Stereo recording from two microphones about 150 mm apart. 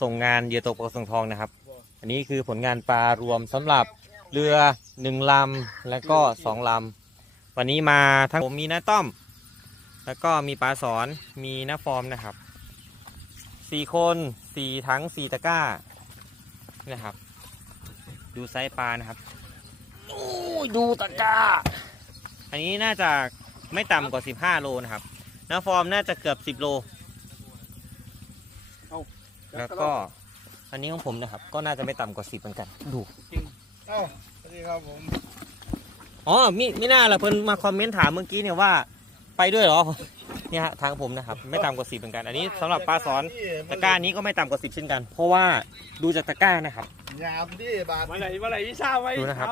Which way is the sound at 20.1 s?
45° right (ahead or behind).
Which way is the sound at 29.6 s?
10° right (ahead or behind).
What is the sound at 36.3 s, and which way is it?
A man's voice, 45° right (ahead or behind).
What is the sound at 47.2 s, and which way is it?
Speech, 90° right.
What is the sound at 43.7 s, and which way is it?
A man's voice, 5° right (ahead or behind).